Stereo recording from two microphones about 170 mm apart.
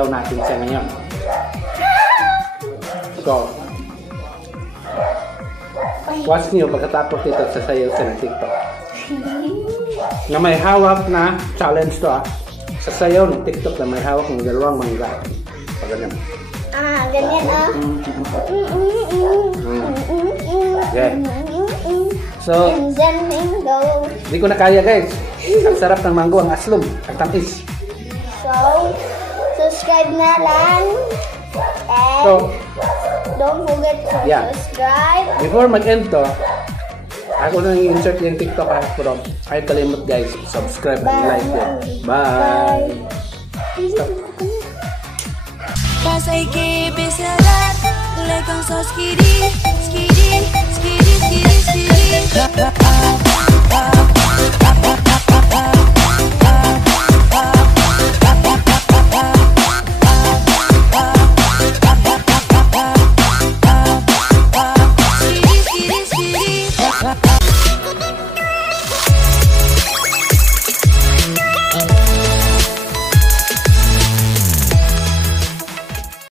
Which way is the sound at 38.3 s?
Centre (ahead or behind).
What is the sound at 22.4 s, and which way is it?
A child's voice, 5° left (ahead or behind).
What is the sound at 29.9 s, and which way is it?
A child's voice, 20° right (ahead or behind).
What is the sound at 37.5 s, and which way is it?
A child's voice, centre (ahead or behind).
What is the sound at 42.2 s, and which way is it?
Speech, centre (ahead or behind).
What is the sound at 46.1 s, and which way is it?
Music, centre (ahead or behind).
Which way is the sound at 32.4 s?
Centre (ahead or behind).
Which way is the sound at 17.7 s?
Centre (ahead or behind).